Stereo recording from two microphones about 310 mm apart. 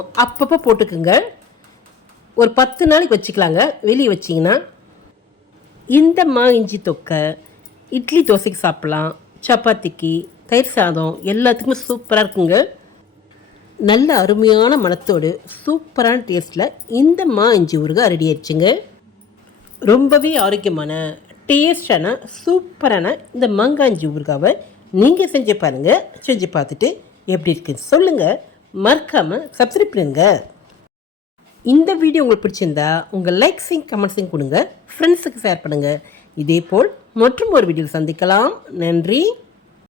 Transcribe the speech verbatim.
அப்பப்போ போட்டுக்குங்க. ஒரு பத்து நாளைக்கு வச்சுக்கலாங்க. வெளியே வச்சிங்கன்னா இந்த மா இஞ்சி தொக்கை இட்லி தோசைக்கு சாப்பிட்லாம், சப்பாத்திக்கு, தயிர் சாதம் எல்லாத்துக்குமே சூப்பராக இருக்குங்க. நல்ல அருமையான மணத்தோடு சூப்பரான டேஸ்ட்டில் இந்த மா இஞ்சி ஊறுகாய் ரெடி ஆயிடுச்சுங்க. ரொம்பவே ஆரோக்கியமான டேஸ்டான சூப்பரான இந்த மாங்காஞ்சி ஊறுகாவை நீங்கள் செஞ்சு பாருங்கள். செஞ்சு பார்த்துட்டு எப்படி இருக்குன்னு சொல்லுங்கள். மறக்காமல் சப்ஸ்கிரைப் பண்ணுங்க. இந்த வீடியோ உங்களுக்கு பிடிச்சிருந்தா உங்கள் லைக்ஸையும் கமெண்ட்ஸையும் கொடுங்க, ஃப்ரெண்ட்ஸுக்கு ஷேர் பண்ணுங்கள். இதேபோல் மற்றும் ஒரு வீடியோவில் சந்திக்கலாம். நன்றி.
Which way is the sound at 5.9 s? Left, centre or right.
Centre.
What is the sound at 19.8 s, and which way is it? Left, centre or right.
A woman's voice, centre.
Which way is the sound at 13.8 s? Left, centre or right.
Centre.